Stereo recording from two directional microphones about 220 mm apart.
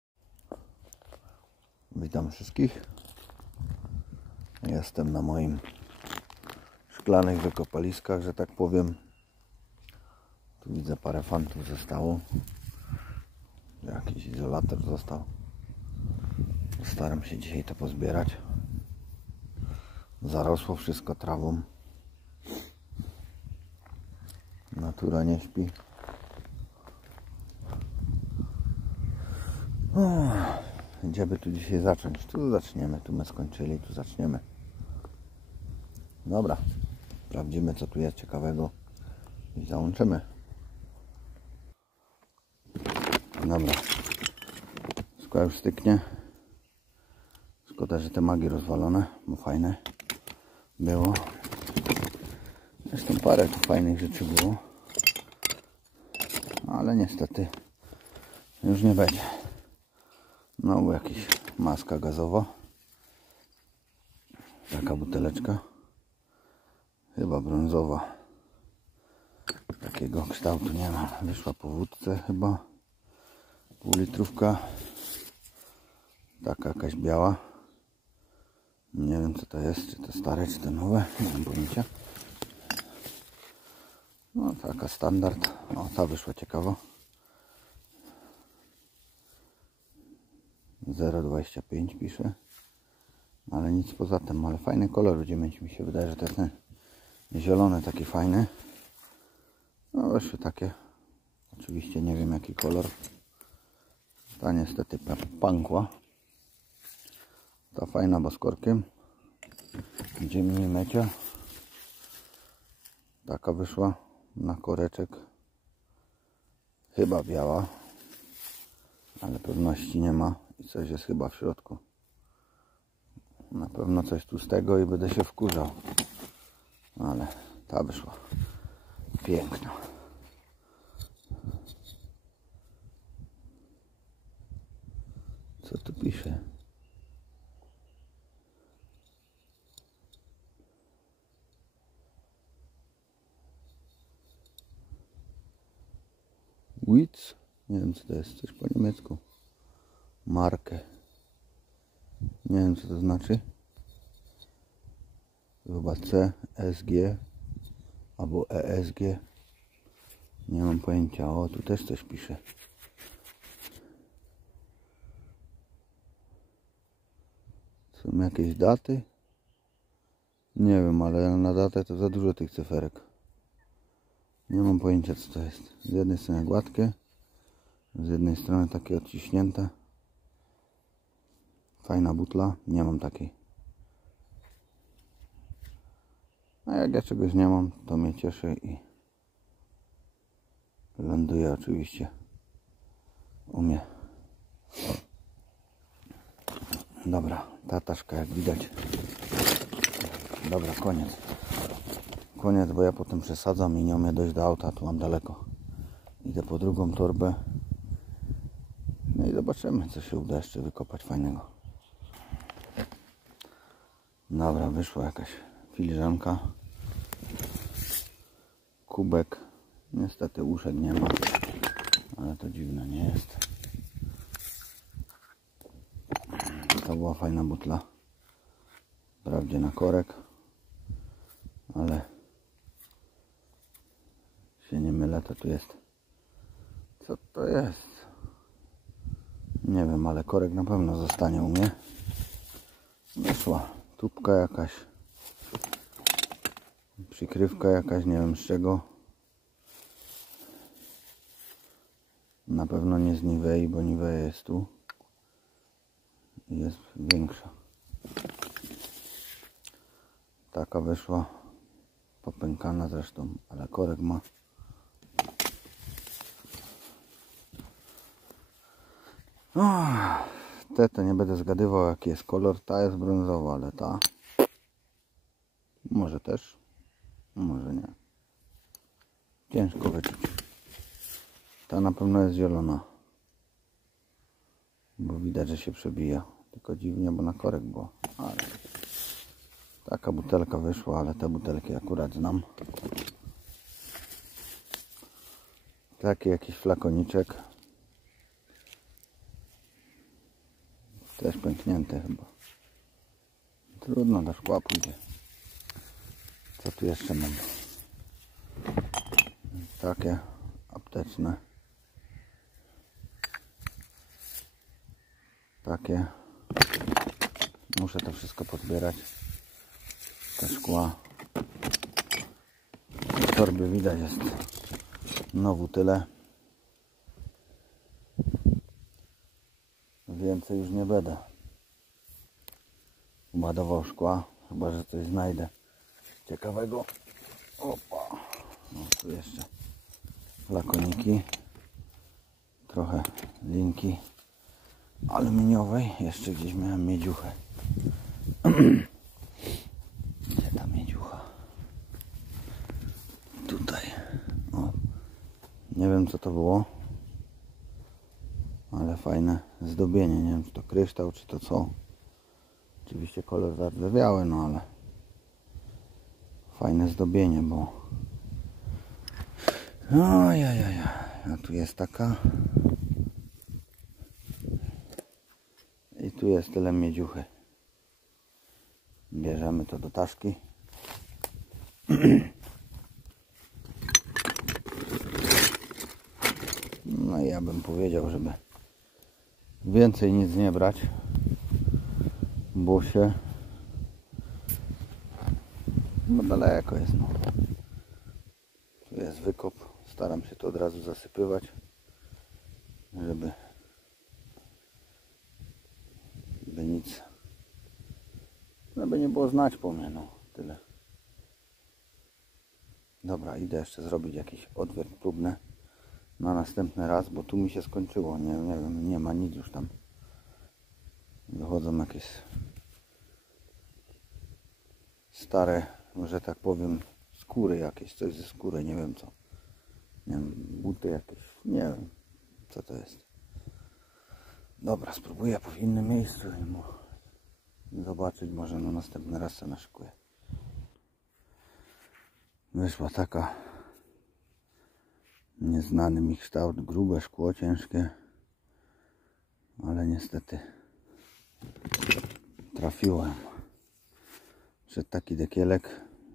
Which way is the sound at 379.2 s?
5° right (ahead or behind).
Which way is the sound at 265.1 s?
15° right (ahead or behind).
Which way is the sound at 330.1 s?
20° right (ahead or behind).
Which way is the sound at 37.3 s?
Centre (ahead or behind).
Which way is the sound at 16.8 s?
5° right (ahead or behind).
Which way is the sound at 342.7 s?
5° right (ahead or behind).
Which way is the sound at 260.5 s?
Centre (ahead or behind).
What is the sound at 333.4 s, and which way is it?
Speech, centre (ahead or behind).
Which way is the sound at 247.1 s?
5° right (ahead or behind).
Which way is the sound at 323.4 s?
5° right (ahead or behind).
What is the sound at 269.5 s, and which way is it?
Speech, 5° right (ahead or behind).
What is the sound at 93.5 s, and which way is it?
Speech, 5° right (ahead or behind).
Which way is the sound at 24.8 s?
15° right (ahead or behind).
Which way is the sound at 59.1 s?
Centre (ahead or behind).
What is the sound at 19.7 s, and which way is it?
Speech, centre (ahead or behind).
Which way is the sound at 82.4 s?
Centre (ahead or behind).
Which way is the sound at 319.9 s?
50° left (ahead or behind).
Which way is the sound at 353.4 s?
Centre (ahead or behind).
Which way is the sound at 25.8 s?
5° left (ahead or behind).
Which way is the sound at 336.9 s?
50° left (ahead or behind).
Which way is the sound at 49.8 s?
25° right (ahead or behind).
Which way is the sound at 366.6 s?
5° right (ahead or behind).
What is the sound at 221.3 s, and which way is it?
Clink, 15° right (ahead or behind).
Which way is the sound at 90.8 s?
5° right (ahead or behind).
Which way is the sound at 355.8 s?
5° right (ahead or behind).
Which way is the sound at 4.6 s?
Centre (ahead or behind).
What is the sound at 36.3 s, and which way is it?
Speech, 10° right (ahead or behind).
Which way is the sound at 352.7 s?
Centre (ahead or behind).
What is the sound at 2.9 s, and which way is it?
Tearing, 10° left (ahead or behind).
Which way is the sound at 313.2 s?
55° left (ahead or behind).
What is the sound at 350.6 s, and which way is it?
Whispering, 5° left (ahead or behind).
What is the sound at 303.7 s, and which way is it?
Speech, 5° right (ahead or behind).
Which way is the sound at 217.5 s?
50° left (ahead or behind).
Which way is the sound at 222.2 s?
5° left (ahead or behind).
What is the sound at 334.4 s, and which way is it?
Speech, 10° left (ahead or behind).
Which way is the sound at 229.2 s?
5° right (ahead or behind).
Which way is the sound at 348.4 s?
5° left (ahead or behind).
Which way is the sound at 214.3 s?
5° right (ahead or behind).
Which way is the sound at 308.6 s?
10° left (ahead or behind).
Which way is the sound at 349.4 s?
Centre (ahead or behind).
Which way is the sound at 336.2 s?
10° left (ahead or behind).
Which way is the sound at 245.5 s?
20° right (ahead or behind).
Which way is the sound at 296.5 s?
5° right (ahead or behind).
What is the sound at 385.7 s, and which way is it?
Keys jangling, centre (ahead or behind).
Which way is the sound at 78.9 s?
Centre (ahead or behind).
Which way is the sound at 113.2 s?
5° right (ahead or behind).